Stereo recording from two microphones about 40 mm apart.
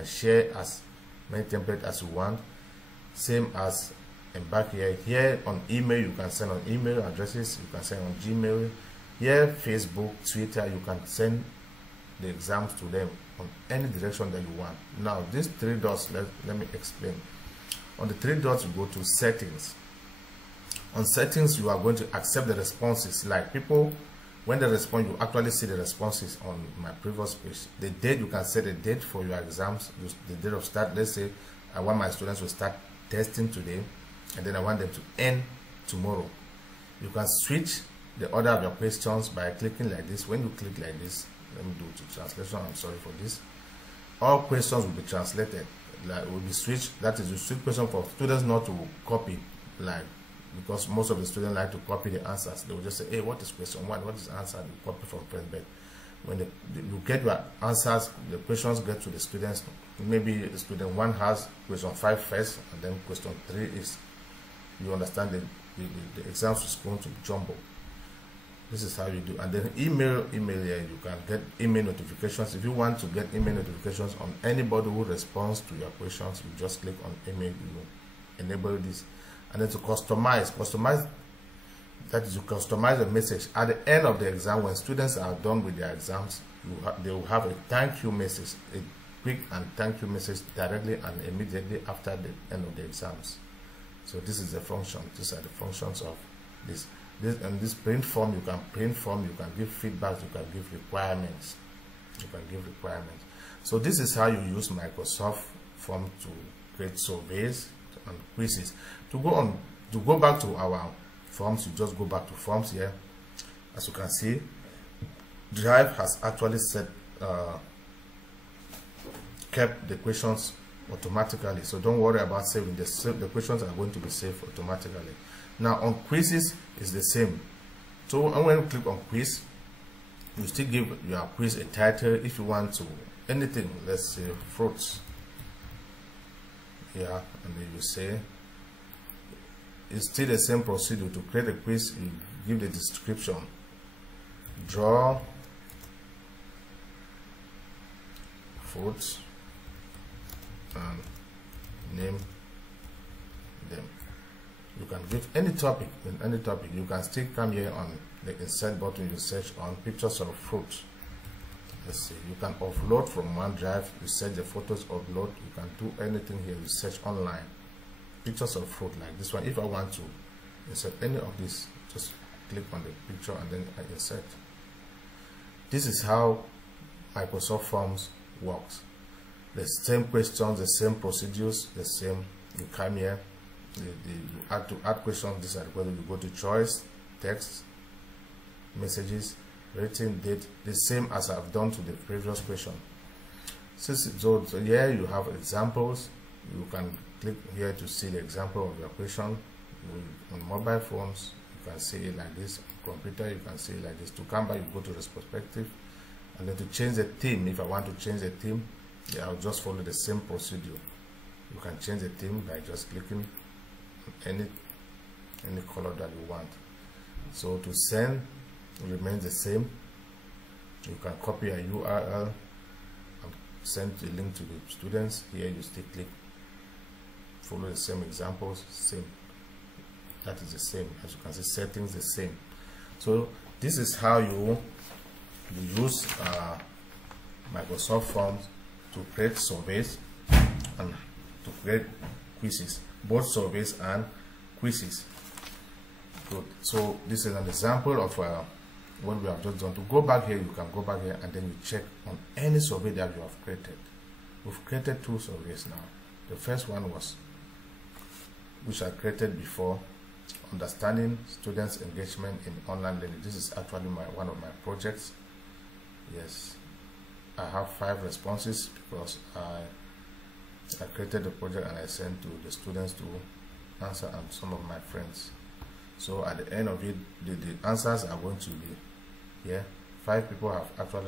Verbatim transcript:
share as many templates as you want. Same as and back here. Here on email, you can send on email addresses, you can send on Gmail. Here, Facebook, Twitter, you can send the exams to them on any direction that you want. Now, these three dots, let, let me explain. On the three dots, you go to settings. On settings, you are going to accept the responses. Like people, when they respond, you actually see the responses on my previous page. The date, you can set a date for your exams, the date of start. Let's say I want my students to start testing today, and then I want them to end tomorrow. You can switch the order of your questions by clicking like this. When you click like this, let me do it to translation. I'm sorry for this. All questions will be translated, like will be switched. That is the switch question for students not to copy, like because most of the students like to copy the answers. They will just say, hey, what is question one? What is the answer? You copy from Pressbed. When the, you get your answers, the questions get to the students. Maybe the student one has question five first, and then question three is, you understand, the, the, the exams is going to be jumbo. This is how you do. And then email, email here, you can get email notifications. If you want to get email notifications on anybody who responds to your questions, you just click on email, you enable this. And then to customize, customize, that is, you customize a message. At the end of the exam, when students are done with their exams, you they will have a thank you message, a quick and thank you message directly and immediately after the end of the exams. So this is the function. These are the functions of this. This and this print form, you can print form, you can give feedback, you can give requirements. You can give requirements. So this is how you use Microsoft Form to create surveys and quizzes. To go on, to go back to our forms, you just go back to forms here. As you can see, Drive has actually set uh, kept the questions automatically. So don't worry about saving. The, the questions are going to be saved automatically. Now on quizzes is the same. So when you click on quiz, you still give your quiz a title. If you want to anything, let's say fruits, yeah, and then you say it's still the same procedure. To create a quiz, you give the description, draw fruits and name them. You can give any topic, in any topic. You can still come here on the insert button, you search on pictures of fruit. Let's see, you can offload from OneDrive, you search the photos, upload, you can do anything here, you search online. Pictures of fruit like this one. If I want to insert any of this, just click on the picture and then I insert. This is how Microsoft Forms works. The same questions, the same procedures, the same. You come here, the, the, you add to add questions. This is whether you go to choice, text, messages, written, date, the same as I've done to the previous question. So, so, so here you have examples. You can click here to see the example of your question. On mobile phones, you can see it like this. Computer, you can see it like this. To Canva, you go to retrospective, and then to change the theme. If I want to change the theme, yeah, I'll just follow the same procedure. You can change the theme by just clicking any any color that you want. So to send remains the same. You can copy a U R L and send the link to the students. Here you still click, follow the same examples, same. That is the same. As you can see, settings the same. So this is how you, you use uh, Microsoft Forms to create surveys and to create quizzes, both surveys and quizzes. Good. So this is an example of uh, what we have just done. To go back here, you can go back here and then you check on any survey that you have created. We've created two surveys now. The first one was, which I created before, understanding students' engagement in online learning. This is actually my one of my projects. Yes, I have five responses because I I created the project and I sent to the students to answer and some of my friends. So at the end of it, the, the answers are going to be here. Five people have actually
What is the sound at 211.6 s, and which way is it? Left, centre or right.
Speech, centre.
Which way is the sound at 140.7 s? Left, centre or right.
Centre.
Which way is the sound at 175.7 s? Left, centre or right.
Centre.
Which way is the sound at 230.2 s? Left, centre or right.
Centre.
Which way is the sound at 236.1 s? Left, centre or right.
Right.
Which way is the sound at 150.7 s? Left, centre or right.
Centre.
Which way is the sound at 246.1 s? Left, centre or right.
Centre.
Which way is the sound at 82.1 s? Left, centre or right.
Centre.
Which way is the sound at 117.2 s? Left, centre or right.
Centre.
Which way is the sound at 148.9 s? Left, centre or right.
Centre.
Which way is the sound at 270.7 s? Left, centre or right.
Centre.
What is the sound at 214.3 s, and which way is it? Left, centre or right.
Speech, centre.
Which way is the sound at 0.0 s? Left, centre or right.
Centre.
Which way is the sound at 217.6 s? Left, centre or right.
Centre.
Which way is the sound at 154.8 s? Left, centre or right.
Centre.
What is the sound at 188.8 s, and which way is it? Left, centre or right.
Speech, centre.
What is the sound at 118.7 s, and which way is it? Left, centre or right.
Speech, centre.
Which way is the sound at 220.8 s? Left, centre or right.
Centre.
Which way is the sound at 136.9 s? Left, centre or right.
Centre.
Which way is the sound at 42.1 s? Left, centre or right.
Centre.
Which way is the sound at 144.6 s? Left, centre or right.
Centre.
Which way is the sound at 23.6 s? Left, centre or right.
Centre.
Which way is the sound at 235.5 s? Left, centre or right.
Right.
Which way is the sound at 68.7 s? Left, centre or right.
Centre.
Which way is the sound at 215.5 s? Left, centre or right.
Centre.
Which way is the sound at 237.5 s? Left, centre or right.
Centre.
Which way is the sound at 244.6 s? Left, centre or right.
Centre.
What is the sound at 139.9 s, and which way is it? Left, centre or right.
Speech, centre.